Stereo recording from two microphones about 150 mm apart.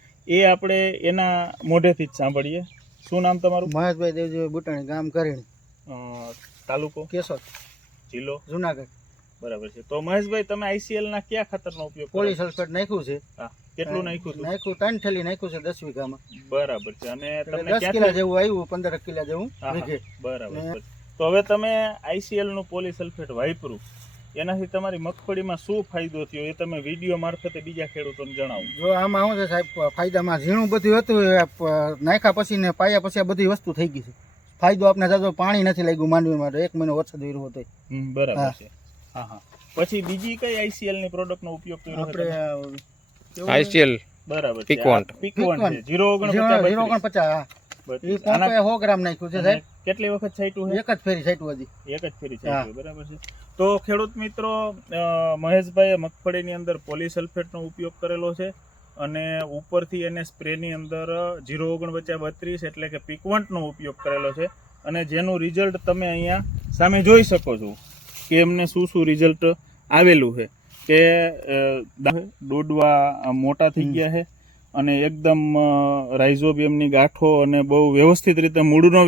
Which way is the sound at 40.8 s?
40° right (ahead or behind).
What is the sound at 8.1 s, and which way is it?
Speech, centre (ahead or behind).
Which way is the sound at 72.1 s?
25° right (ahead or behind).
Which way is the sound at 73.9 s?
60° right (ahead or behind).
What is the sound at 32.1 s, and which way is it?
Speech, 15° left (ahead or behind).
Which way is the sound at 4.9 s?
25° left (ahead or behind).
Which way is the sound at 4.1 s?
15° left (ahead or behind).